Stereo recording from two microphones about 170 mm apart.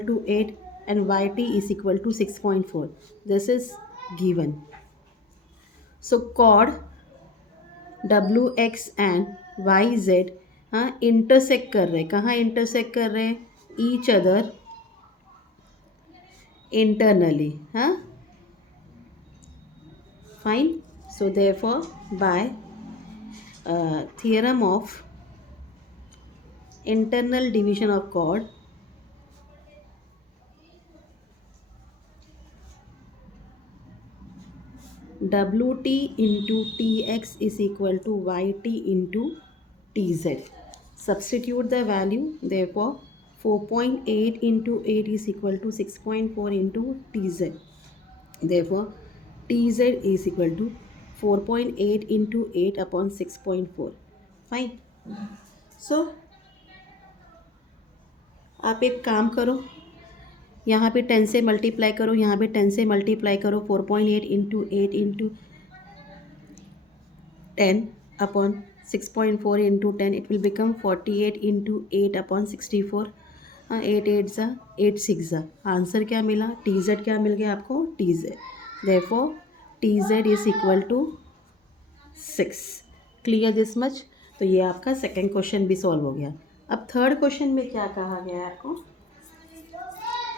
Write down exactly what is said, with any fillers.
to eight and yt is equal to six point four. This is given. So chord W X and Y Z हाँ intersect कर रहे, कहाँ intersect कर रहे हैं? Each other internally. Huh? Fine. So therefore by uh, theorem of internal division of chord, W T into T X is equal to Y T into T Z. Substitute the value. Therefore four point eight into eight is equal to six point four into T Z. Therefore T Z is equal to four point eight into eight upon six point four. Fine. So आप एक काम करो, यहाँ पे ten से multiply करो, यहाँ पे टेन से मल्टीप्लाई करो. Four point eight into eight into ten upon six point four into ten, it will become forty eight into eight upon sixty four. हाँ एट एट ज़ा एट सिक्स ज़ा. Answer क्या मिला? टी जेड क्या मिल गया आपको? T Z. Therefore T Z is equal to six. Clear this much? तो ये आपका सेकेंड क्वेश्चन भी सॉल्व हो गया. अब थर्ड क्वेश्चन में क्या कहा गया है आपको?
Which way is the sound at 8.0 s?
55° left (ahead or behind).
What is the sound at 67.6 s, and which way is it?
Speech, 55° left (ahead or behind).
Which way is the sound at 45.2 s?
60° left (ahead or behind).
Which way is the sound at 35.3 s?
60° left (ahead or behind).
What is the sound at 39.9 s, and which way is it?
Speech, 40° left (ahead or behind).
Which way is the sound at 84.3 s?
40° left (ahead or behind).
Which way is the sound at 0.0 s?
55° left (ahead or behind).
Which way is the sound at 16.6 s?
55° left (ahead or behind).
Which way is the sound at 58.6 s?
55° left (ahead or behind).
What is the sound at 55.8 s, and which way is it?
A woman's voice, 55° left (ahead or behind).